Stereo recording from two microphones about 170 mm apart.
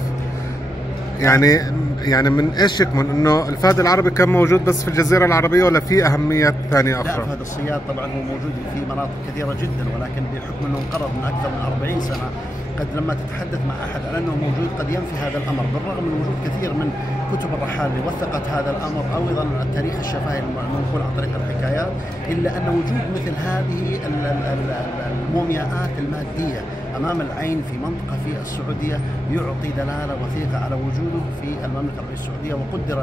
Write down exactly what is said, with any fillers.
يعني يعني من ايش يكمن انه الفهد العربي كان موجود بس في الجزيره العربيه ولا في اهميات ثانيه اخرى؟ لا، فهد الصياد طبعا هو موجود في مناطق كثيره جدا، ولكن بحكم انه انقرض من اكثر من أربعين سنه، قد لما تتحدث مع احد على انه موجود قد ينفي هذا الامر، بالرغم من وجود كثير من كتب الرحال اللي وثقت هذا الامر او ايضا التاريخ الشفاهي المنقول عن طريق الحكايات، الا ان وجود مثل هذه المومياءات الماديه امام العين في منطقه في السعوديه يعطي دلاله وثيقه على وجوده في المملكه العربيه السعوديه، وقدر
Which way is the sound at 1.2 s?
20° left (ahead or behind).